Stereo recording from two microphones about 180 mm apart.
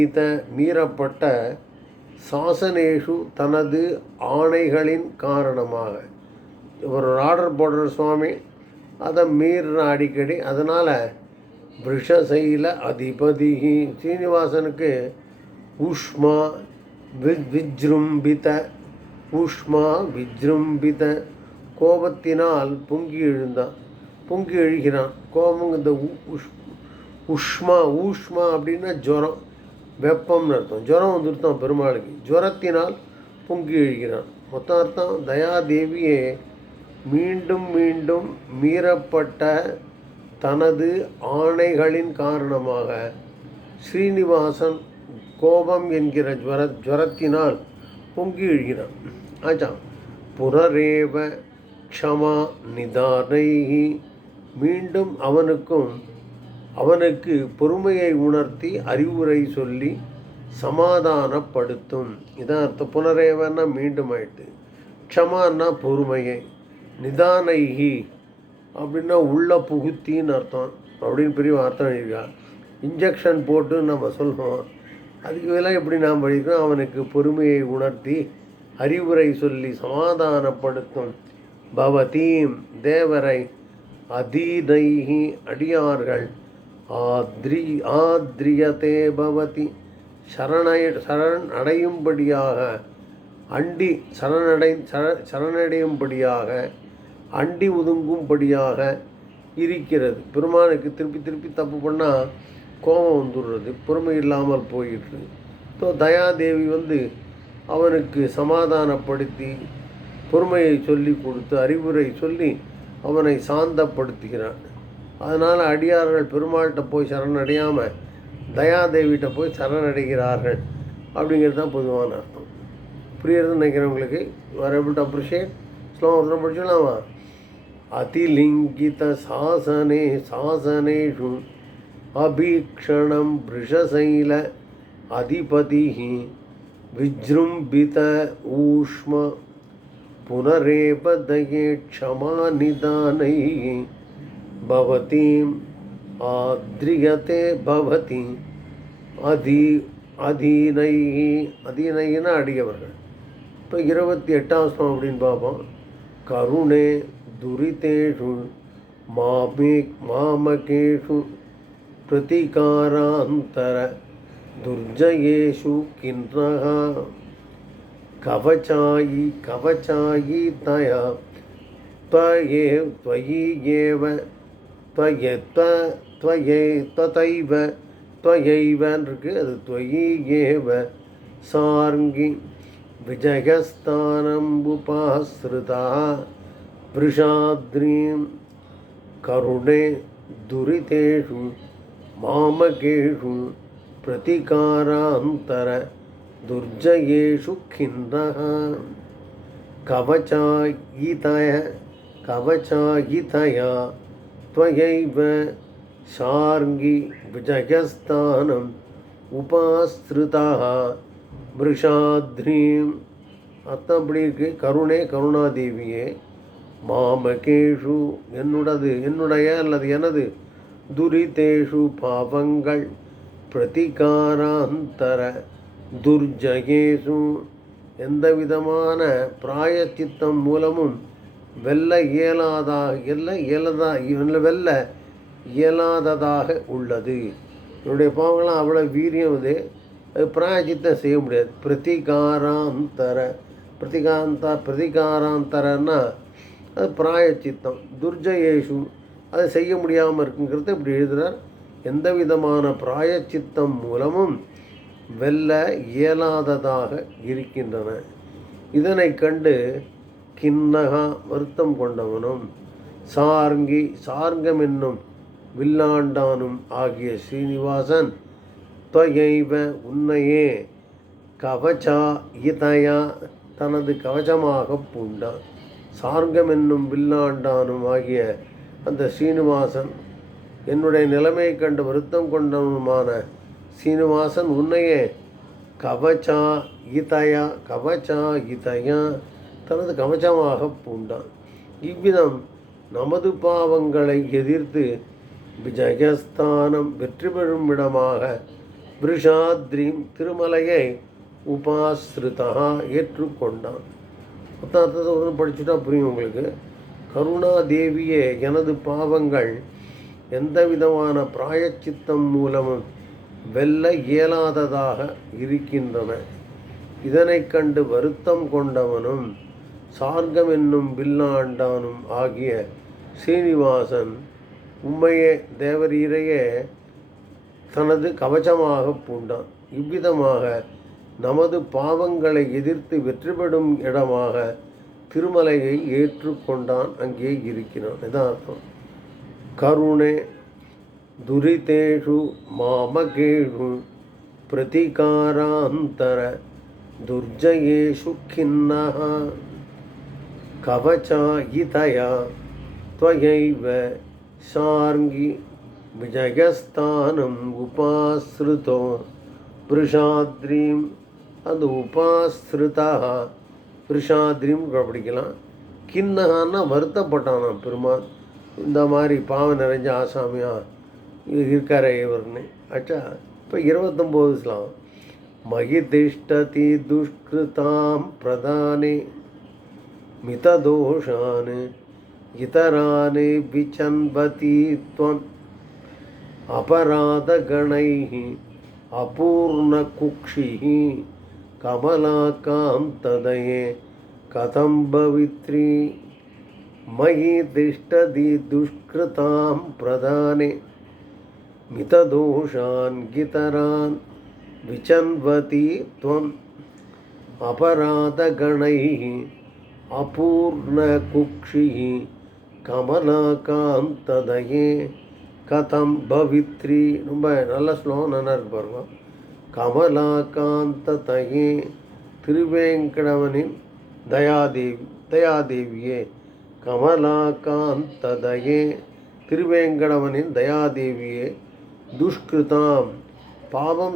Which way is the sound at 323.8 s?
15° right (ahead or behind).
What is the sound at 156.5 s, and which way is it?
Mantra, 10° right (ahead or behind).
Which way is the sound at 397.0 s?
10° right (ahead or behind).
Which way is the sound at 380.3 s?
5° right (ahead or behind).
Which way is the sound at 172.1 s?
10° right (ahead or behind).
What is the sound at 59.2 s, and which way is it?
Mantra, 10° right (ahead or behind).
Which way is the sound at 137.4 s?
10° right (ahead or behind).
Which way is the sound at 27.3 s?
Centre (ahead or behind).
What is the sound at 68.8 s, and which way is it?
A man's voice, 10° right (ahead or behind).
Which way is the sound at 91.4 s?
10° right (ahead or behind).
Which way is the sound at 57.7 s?
Centre (ahead or behind).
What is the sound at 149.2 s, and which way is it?
Mantra, 5° right (ahead or behind).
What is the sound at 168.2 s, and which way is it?
Speech, 10° right (ahead or behind).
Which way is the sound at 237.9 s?
15° right (ahead or behind).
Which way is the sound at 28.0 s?
15° right (ahead or behind).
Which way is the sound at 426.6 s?
Centre (ahead or behind).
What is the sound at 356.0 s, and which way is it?
Speech, 10° right (ahead or behind).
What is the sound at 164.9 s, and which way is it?
Speech, 5° right (ahead or behind).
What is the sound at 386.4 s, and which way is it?
Speech, 15° right (ahead or behind).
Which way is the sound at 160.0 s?
10° right (ahead or behind).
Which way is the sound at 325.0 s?
5° right (ahead or behind).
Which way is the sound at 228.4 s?
5° right (ahead or behind).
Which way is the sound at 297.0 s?
10° right (ahead or behind).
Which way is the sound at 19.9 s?
5° right (ahead or behind).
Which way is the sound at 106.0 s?
10° right (ahead or behind).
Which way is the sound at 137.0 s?
5° right (ahead or behind).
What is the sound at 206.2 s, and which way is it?
Speech, 10° right (ahead or behind).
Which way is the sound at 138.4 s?
20° right (ahead or behind).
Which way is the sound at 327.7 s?
10° right (ahead or behind).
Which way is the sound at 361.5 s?
5° right (ahead or behind).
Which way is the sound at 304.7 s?
10° right (ahead or behind).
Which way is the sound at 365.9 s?
Centre (ahead or behind).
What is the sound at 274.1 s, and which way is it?
Speech, 10° right (ahead or behind).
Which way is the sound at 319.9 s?
5° right (ahead or behind).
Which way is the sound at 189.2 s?
10° right (ahead or behind).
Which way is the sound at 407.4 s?
15° right (ahead or behind).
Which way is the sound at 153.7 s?
5° right (ahead or behind).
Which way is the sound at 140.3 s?
10° right (ahead or behind).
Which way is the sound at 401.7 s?
5° right (ahead or behind).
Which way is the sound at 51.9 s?
Centre (ahead or behind).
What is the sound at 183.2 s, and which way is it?
Speech, 5° right (ahead or behind).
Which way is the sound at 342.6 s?
15° right (ahead or behind).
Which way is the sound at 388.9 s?
10° right (ahead or behind).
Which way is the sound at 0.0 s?
5° right (ahead or behind).